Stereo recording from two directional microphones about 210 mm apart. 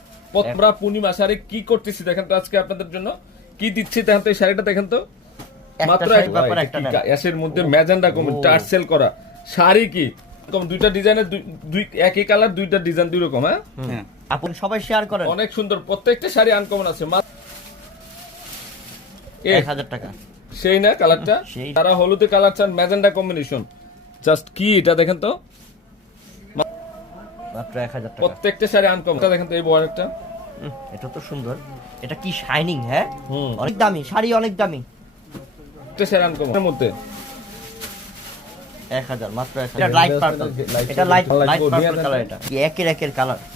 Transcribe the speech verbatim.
পতরা পূর্ণিমা শাড়ি কি করতেছি দেখেন তো আজকে আপনাদের জন্য কি দিচ্ছি দেখেন তো এই শাড়িটা দেখেন তো মাত্র এর মধ্যে ম্যাজেন্ডা কম টার্সেল করা শাড়ি কি কম দুইটা ডিজাইনের দুই একই কালার দুইটা ডিজাইন দুই রকম হ্যাঁ আপনি সবাই শেয়ার করেন অনেক সুন্দর প্রত্যেকটা শাড়ি আনকমন আছে এক হাজার টাকা সেই না কালারটা তারা হলুদে কালার চান ম্যাজেন্ডা কম্বিনেশন জাস্ট কি এটা দেখেন তো মাত্র এক হাজার টাকা প্রত্যেকটা শাড়ি আনকমন দেখেন তো এই বড়টা এটা তো সুন্দর এটা কি শাইনিং হ্যাঁ অনেক দামি শাড়ি অনেক দামি এটা শাড়ি আনকমন এর মধ্যে এক হাজার মাত্র এক হাজার এটা লাইট পার্পল এটা লাইট লাইট পার্পল কালার এটা কি একের একের কালার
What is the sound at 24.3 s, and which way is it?
Speech, 30° left (ahead or behind).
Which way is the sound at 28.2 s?
50° left (ahead or behind).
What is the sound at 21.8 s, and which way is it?
Speech, 45° left (ahead or behind).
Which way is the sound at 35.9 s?
50° left (ahead or behind).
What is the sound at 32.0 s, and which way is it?
Speech, 5° left (ahead or behind).